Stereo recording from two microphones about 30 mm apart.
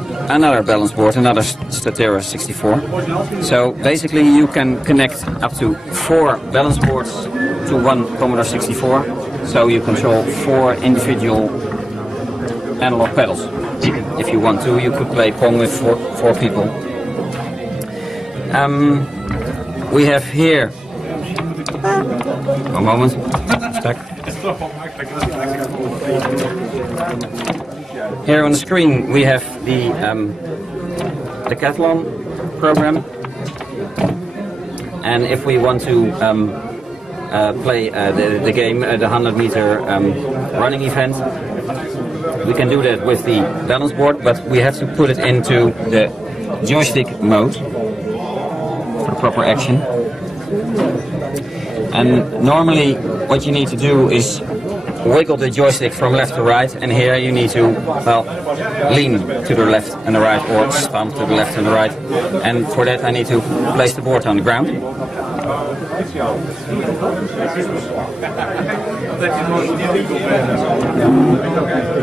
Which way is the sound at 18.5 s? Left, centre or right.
Centre.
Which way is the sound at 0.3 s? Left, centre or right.
Centre.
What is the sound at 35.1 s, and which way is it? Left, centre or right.
Speech, right.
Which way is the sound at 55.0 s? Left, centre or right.
Centre.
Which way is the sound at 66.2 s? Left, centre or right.
Centre.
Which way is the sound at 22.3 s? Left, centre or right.
Centre.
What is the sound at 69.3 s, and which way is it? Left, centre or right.
A man's voice, centre.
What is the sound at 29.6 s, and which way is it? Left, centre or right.
Speech, right.